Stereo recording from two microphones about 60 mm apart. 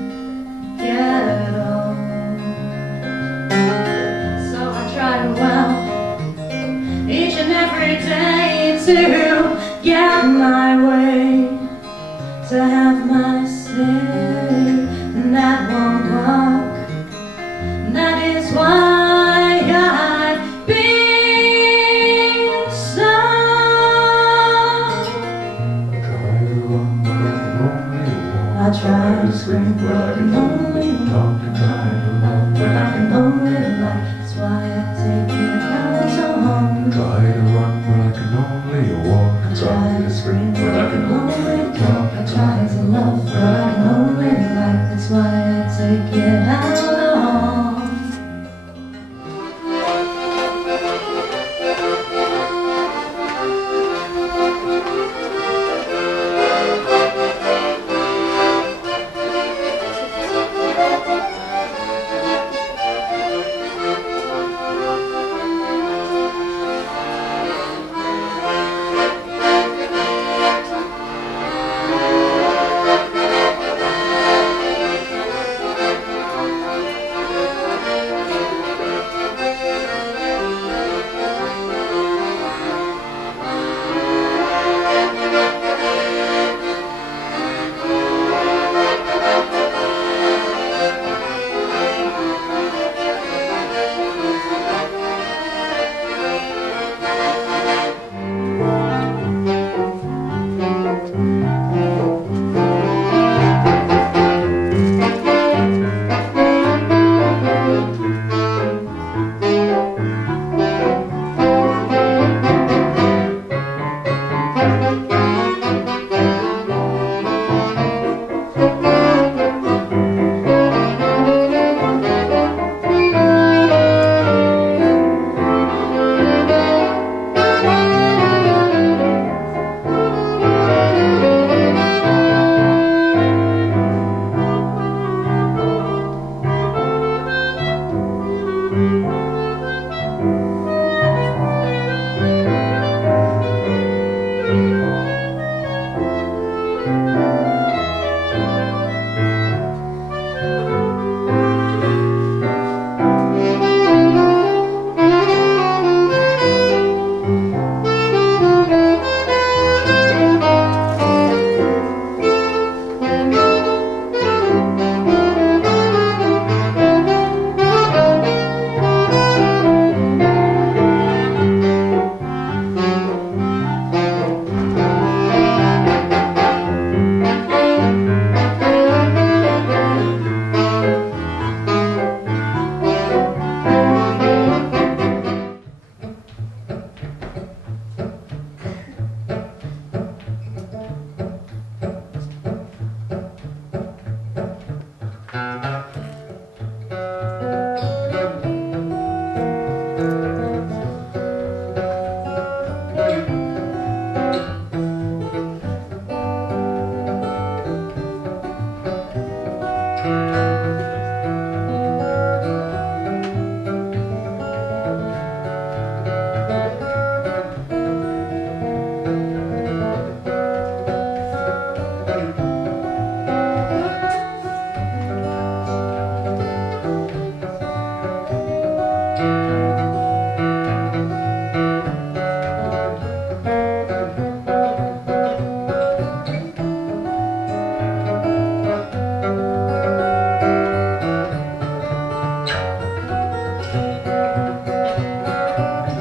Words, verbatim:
get on. So I try well each and every day to get my way, to have my say, and that won't work. And that is why I've been so I try to scream, but I can only talk to try to love, but I can only lie. That's why I take it out on. Try to run, but I can only walk. I try to scream, but I can only talk. I try to love, but I can only lie. That's why I take it out on.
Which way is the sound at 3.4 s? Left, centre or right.
Centre.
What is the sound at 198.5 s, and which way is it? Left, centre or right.
Music, left.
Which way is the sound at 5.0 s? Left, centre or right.
Centre.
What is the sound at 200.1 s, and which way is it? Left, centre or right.
Music, centre.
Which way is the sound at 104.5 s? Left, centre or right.
Centre.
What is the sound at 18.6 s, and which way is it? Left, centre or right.
Female singing, right.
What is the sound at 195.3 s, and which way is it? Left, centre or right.
Music, centre.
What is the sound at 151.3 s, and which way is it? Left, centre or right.
Music, centre.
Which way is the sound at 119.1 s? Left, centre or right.
Centre.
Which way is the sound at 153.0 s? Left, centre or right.
Centre.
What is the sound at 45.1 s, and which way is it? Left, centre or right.
Music, centre.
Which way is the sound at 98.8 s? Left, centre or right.
Centre.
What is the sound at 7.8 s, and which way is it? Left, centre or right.
Music, centre.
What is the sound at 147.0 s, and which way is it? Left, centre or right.
Clarinet, centre.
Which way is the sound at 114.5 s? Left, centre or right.
Centre.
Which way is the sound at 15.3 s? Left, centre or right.
Centre.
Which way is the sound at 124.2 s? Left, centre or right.
Centre.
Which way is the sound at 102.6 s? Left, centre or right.
Centre.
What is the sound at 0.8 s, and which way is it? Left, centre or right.
Music, right.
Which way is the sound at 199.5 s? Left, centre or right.
Centre.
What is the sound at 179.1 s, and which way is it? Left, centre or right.
Music, centre.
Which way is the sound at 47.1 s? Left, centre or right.
Centre.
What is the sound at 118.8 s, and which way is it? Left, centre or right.
Brass instrument, centre.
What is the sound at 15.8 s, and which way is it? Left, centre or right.
Music, right.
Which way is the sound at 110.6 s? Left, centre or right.
Centre.